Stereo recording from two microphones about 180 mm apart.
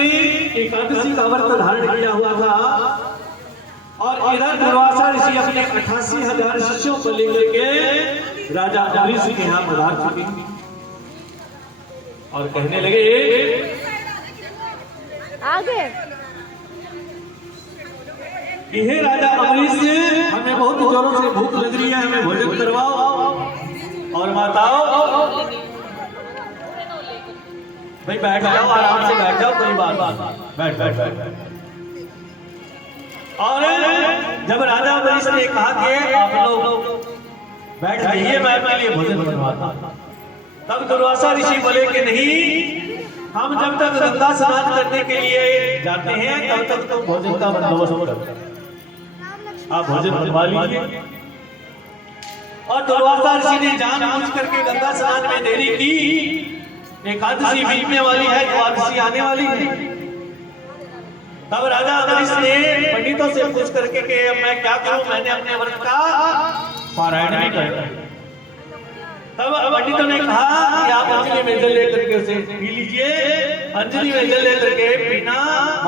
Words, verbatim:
एकादशी का व्रत धारण किया हुआ था और इधर दुर्वासा ऋषि अपने अठासी हजार शिष्यों को लेकर के राजा अम्बरीश के यहाँ पधार चुके और कहने लगे आगे कि हे राजा अम्बरीश, हमें बहुत जोरों से भूख लग रही है, हमें भोजन करवाओ। और माताओं भाई बैठ जाओ, आराम से बैठ जाओ, कोई बात बात बैठ बैठ बैठ। और जब राजा अम्बरीश ने कहा कि आप लोग बैठ जाइए, मैं अपने लिए भोजन बनवाता, तब दुर्वासा ऋषि बोले कि नहीं, हम जब तक गंगा स्नान करने के लिए जाते हैं तब तक तो भोजन का बंदोबस्त करते हैं, आप भोजन बनवा लीजिए। और दुर्वासा ऋषि ने जानबूझ करके गंगा स्नान में देरी की। एकादशी बीतने वाली है, द्वादशी आने वाली है। तब राजा अम्बरीश ने पंडितों से पूछ करके कि मैं क्या करूं, मैंने अपने व्रत का पारायण भी कर। तब पंडितों ने कहा कि आप अंजलि में जल लेकर के उसे पी लीजिए। अंजलि में जल लेकर के पीना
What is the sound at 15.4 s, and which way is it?
Speech, 10° left (ahead or behind).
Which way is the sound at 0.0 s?
30° left (ahead or behind).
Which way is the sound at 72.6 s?
15° right (ahead or behind).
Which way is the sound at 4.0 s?
30° left (ahead or behind).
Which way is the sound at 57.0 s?
5° left (ahead or behind).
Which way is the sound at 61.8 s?
5° right (ahead or behind).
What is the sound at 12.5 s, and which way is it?
A man's voice, 30° left (ahead or behind).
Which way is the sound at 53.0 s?
5° right (ahead or behind).